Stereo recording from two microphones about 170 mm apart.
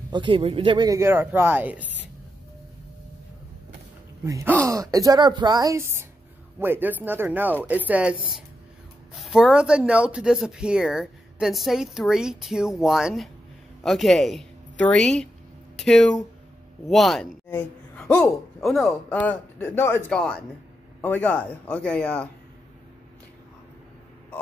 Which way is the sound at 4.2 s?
20° right (ahead or behind).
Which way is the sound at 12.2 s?
5° right (ahead or behind).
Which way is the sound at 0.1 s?
30° right (ahead or behind).